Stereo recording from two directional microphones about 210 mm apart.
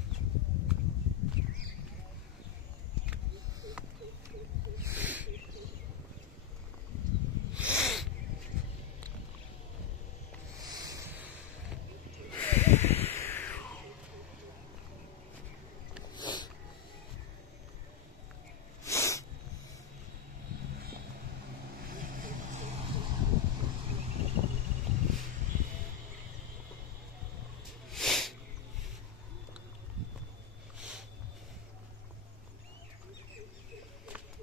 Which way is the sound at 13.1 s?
10° left (ahead or behind).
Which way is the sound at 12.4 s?
10° left (ahead or behind).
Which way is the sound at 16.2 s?
20° left (ahead or behind).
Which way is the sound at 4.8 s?
10° right (ahead or behind).